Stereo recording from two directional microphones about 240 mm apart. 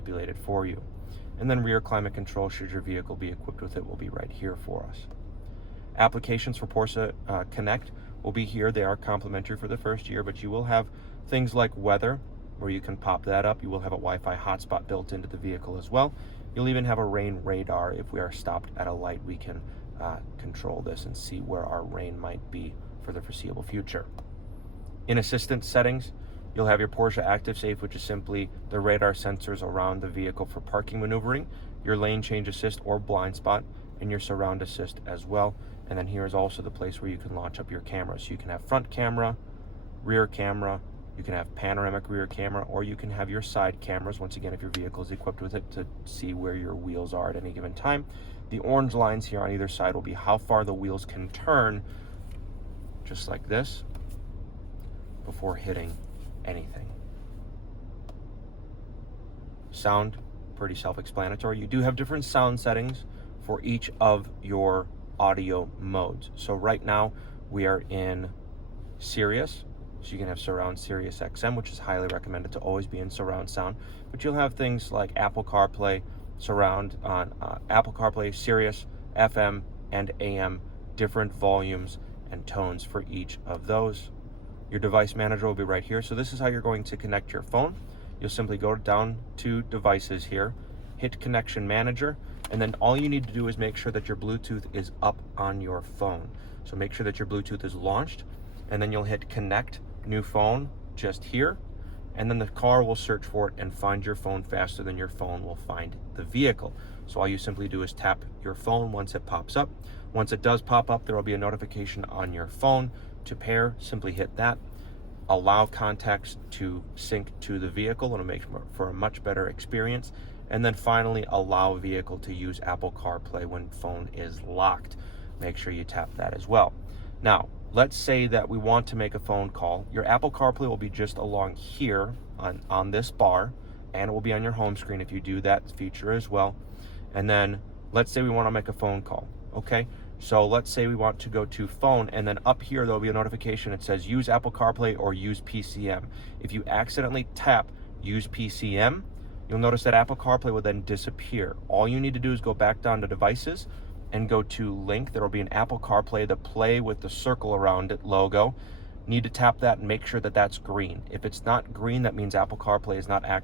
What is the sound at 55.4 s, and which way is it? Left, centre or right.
Speech, right.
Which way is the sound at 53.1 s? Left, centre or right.
Right.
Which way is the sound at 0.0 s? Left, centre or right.
Right.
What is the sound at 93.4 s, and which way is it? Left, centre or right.
Speech, right.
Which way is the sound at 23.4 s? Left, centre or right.
Right.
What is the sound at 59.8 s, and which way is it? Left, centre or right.
Speech, right.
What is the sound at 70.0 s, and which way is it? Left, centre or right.
Speech, right.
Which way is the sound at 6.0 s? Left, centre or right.
Right.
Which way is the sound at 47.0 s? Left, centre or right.
Right.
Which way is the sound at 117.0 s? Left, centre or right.
Right.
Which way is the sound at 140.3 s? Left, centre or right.
Right.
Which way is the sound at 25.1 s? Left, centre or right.
Right.